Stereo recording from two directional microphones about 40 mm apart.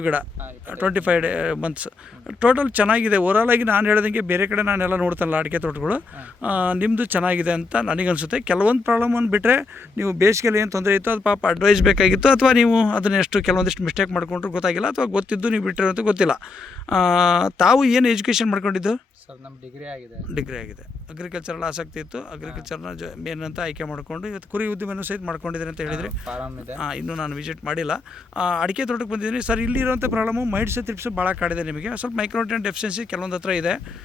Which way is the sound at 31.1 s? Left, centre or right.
Right.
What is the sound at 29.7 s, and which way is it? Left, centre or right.
Speech, right.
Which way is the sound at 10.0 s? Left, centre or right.
Right.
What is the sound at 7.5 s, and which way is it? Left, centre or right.
Speech, right.